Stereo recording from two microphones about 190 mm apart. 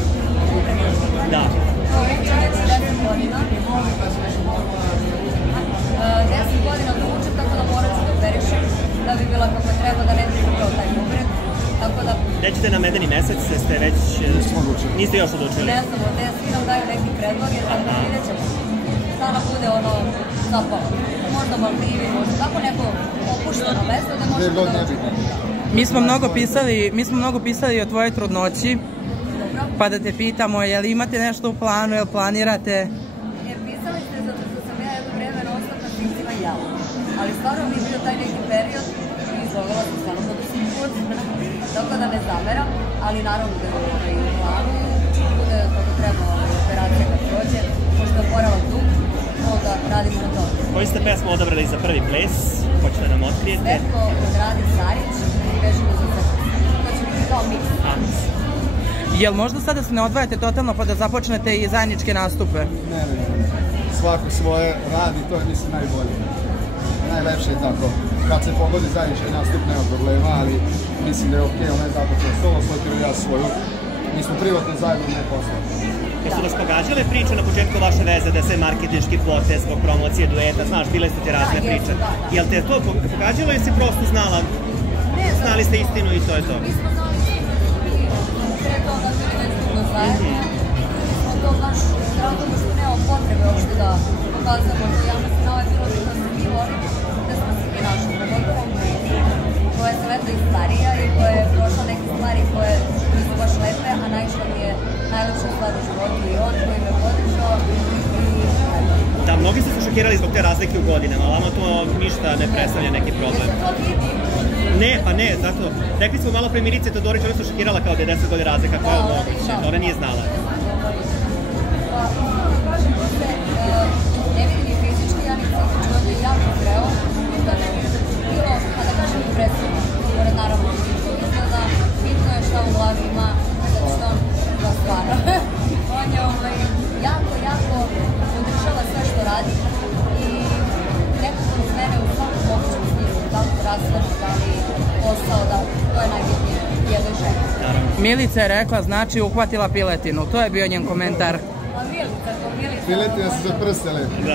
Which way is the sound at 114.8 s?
35° right (ahead or behind).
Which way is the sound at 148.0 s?
10° left (ahead or behind).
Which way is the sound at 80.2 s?
30° right (ahead or behind).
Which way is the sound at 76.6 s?
35° right (ahead or behind).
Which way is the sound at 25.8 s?
10° left (ahead or behind).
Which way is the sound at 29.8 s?
15° left (ahead or behind).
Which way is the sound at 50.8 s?
30° right (ahead or behind).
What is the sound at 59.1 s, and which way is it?
Speech, 10° left (ahead or behind).